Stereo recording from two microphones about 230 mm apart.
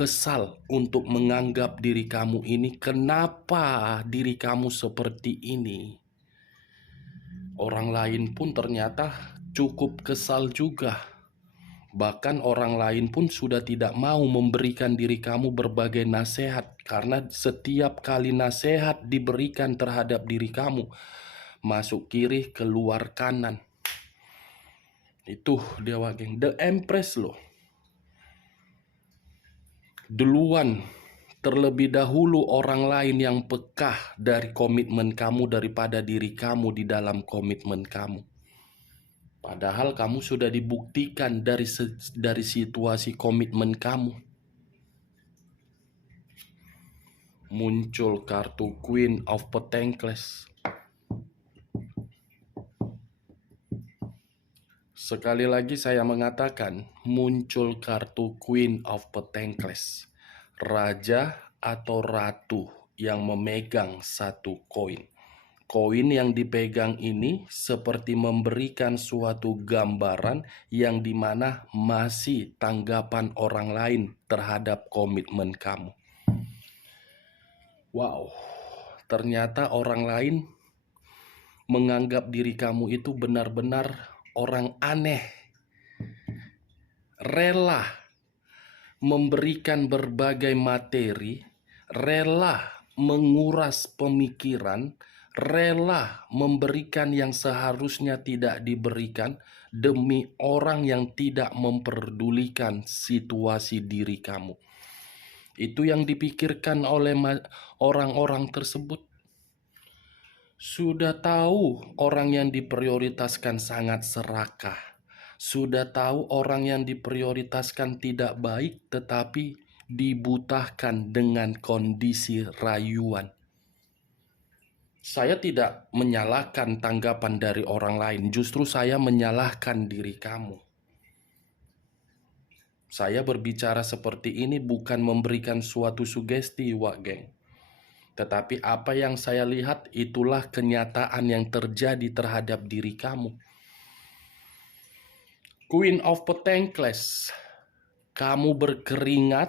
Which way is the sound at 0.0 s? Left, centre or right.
Left.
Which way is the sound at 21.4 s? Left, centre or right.
Left.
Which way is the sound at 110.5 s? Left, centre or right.
Left.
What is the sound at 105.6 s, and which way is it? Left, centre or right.
Speech, left.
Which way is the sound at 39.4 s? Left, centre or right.
Left.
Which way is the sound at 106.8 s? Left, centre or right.
Left.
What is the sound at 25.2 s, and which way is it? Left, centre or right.
Speech, left.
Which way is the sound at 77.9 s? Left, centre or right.
Left.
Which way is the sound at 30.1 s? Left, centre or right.
Left.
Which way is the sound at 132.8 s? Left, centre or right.
Left.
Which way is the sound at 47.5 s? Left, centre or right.
Left.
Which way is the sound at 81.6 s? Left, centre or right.
Left.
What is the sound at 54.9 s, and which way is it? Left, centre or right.
Speech, left.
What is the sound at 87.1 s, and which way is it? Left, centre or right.
Speech, left.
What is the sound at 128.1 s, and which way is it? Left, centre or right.
Speech, left.